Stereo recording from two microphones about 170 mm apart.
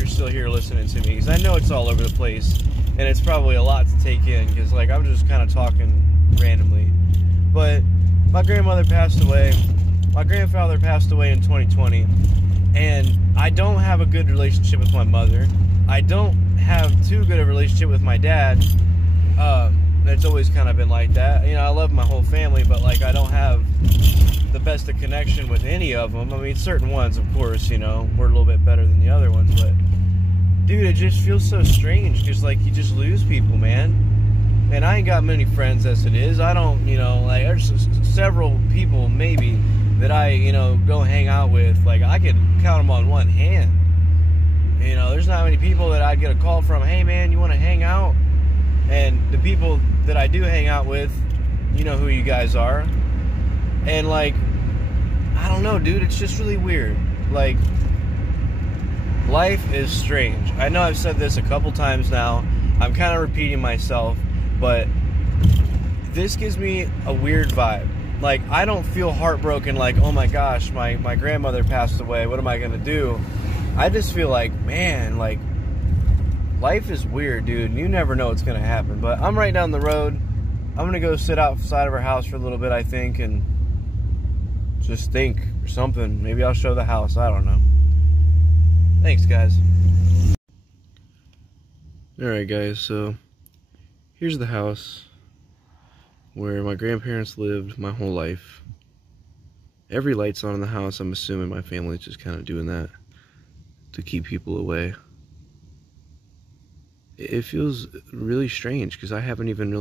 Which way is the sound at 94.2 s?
Centre (ahead or behind).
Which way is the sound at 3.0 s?
10° left (ahead or behind).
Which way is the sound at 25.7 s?
10° left (ahead or behind).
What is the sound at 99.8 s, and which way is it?
Speech, centre (ahead or behind).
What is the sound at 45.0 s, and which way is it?
Speech, 15° left (ahead or behind).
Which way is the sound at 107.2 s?
5° left (ahead or behind).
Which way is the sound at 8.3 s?
20° left (ahead or behind).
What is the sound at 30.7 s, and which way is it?
Speech, 10° left (ahead or behind).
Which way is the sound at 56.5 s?
15° left (ahead or behind).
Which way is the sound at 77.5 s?
10° left (ahead or behind).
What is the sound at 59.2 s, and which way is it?
Vehicle, 10° left (ahead or behind).